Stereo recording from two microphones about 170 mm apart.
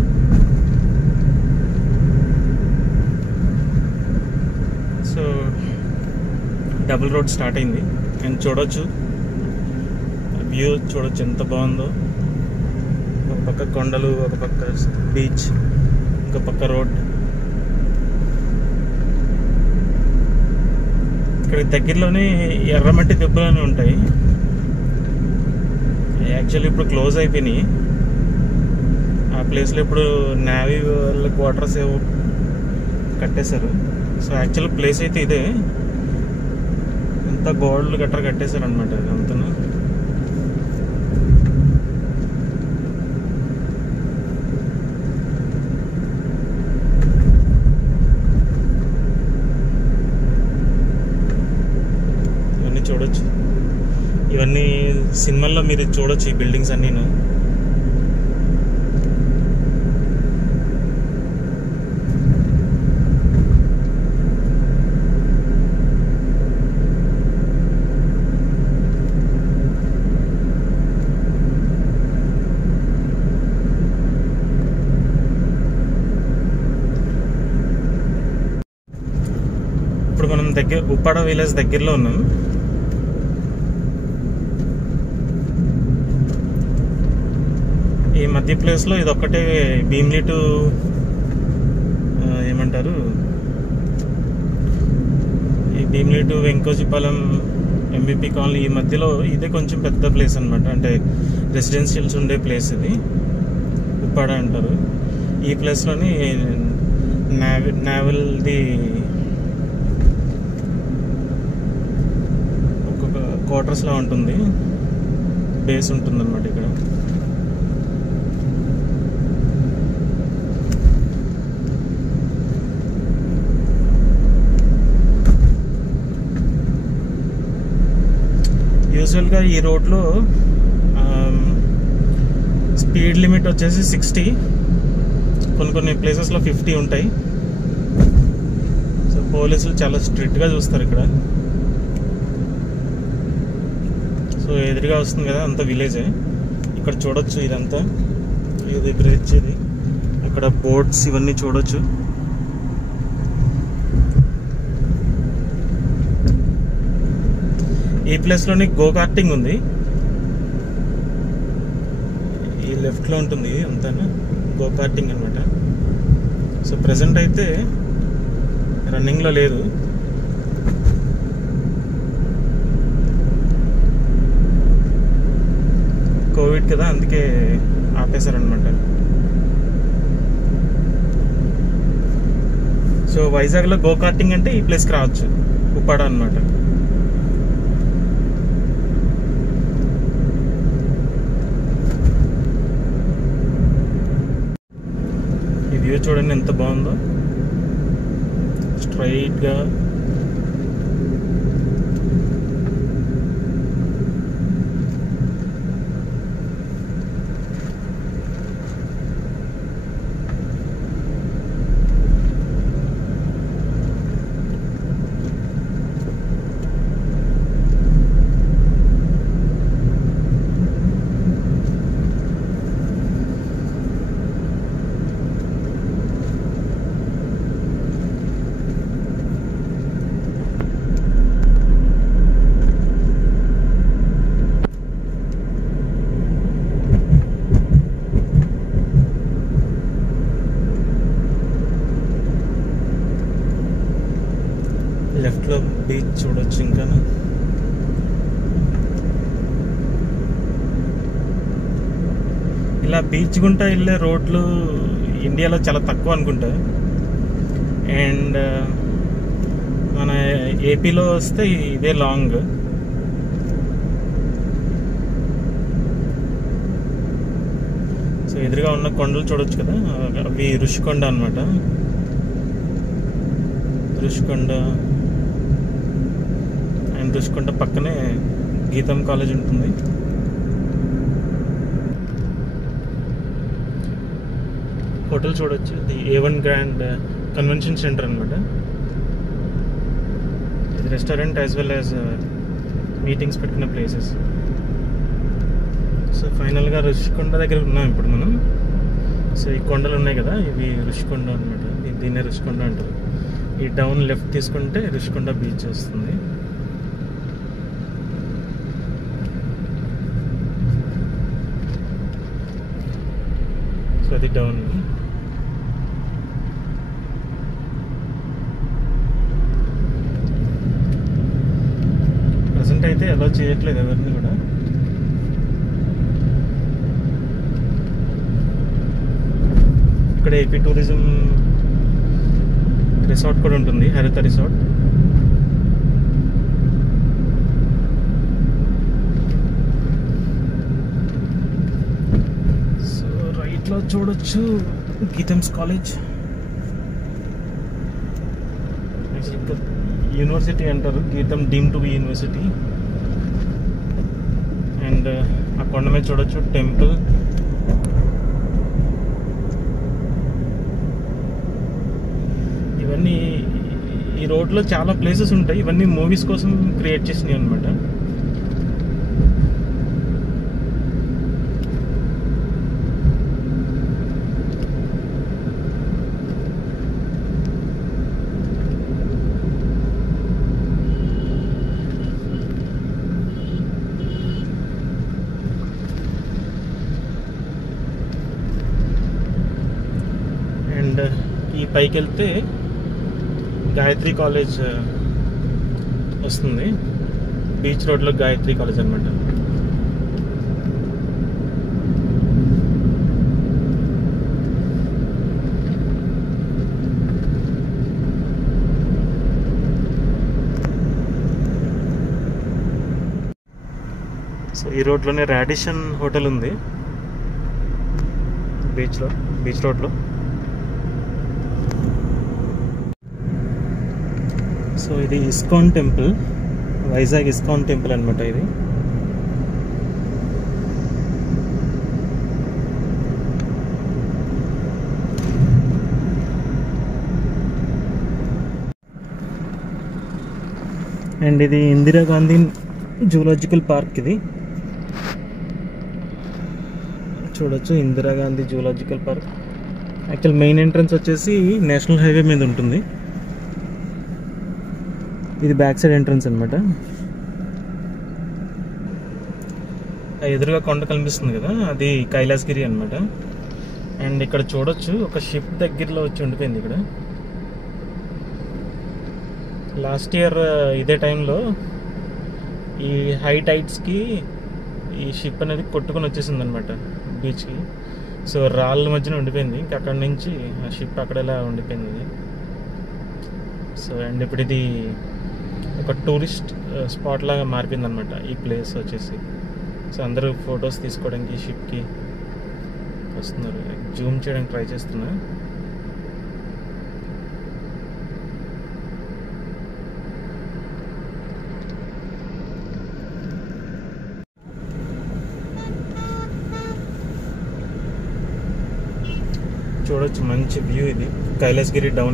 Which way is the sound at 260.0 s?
Centre (ahead or behind).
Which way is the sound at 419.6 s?
5° right (ahead or behind).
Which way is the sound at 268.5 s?
5° right (ahead or behind).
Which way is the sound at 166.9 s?
30° right (ahead or behind).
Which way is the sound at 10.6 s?
5° right (ahead or behind).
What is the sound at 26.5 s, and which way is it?
Speech, centre (ahead or behind).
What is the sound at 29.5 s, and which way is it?
Speech, centre (ahead or behind).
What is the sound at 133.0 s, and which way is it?
Speech, 5° right (ahead or behind).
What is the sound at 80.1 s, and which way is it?
Speech, centre (ahead or behind).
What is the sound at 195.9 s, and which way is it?
Speech, 5° right (ahead or behind).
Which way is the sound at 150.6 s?
15° right (ahead or behind).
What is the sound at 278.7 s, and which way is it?
Speech, centre (ahead or behind).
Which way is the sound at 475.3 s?
15° right (ahead or behind).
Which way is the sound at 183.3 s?
5° right (ahead or behind).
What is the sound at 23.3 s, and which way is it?
Vehicle, centre (ahead or behind).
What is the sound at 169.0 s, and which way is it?
Speech, 25° right (ahead or behind).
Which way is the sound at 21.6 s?
Centre (ahead or behind).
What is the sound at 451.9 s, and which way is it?
Speech, 10° left (ahead or behind).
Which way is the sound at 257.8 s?
Centre (ahead or behind).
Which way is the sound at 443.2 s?
40° right (ahead or behind).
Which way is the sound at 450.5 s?
Centre (ahead or behind).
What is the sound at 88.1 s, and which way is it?
Speech, centre (ahead or behind).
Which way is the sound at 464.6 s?
10° right (ahead or behind).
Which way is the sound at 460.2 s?
Centre (ahead or behind).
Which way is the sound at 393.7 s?
45° right (ahead or behind).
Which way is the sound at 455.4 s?
15° left (ahead or behind).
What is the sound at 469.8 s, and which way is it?
Speech, 20° right (ahead or behind).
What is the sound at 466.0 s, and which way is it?
Speech, 15° right (ahead or behind).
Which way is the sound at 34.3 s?
Centre (ahead or behind).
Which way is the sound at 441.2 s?
5° left (ahead or behind).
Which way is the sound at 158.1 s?
10° right (ahead or behind).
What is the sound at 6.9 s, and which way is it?
Speech, centre (ahead or behind).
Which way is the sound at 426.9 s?
20° left (ahead or behind).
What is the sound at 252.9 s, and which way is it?
Speech, centre (ahead or behind).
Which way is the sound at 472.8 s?
20° right (ahead or behind).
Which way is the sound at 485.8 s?
15° right (ahead or behind).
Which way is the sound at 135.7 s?
5° right (ahead or behind).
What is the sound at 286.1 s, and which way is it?
Speech, 30° right (ahead or behind).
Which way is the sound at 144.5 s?
Centre (ahead or behind).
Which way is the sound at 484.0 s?
15° right (ahead or behind).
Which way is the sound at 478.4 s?
20° right (ahead or behind).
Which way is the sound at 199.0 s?
5° right (ahead or behind).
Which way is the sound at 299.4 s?
20° right (ahead or behind).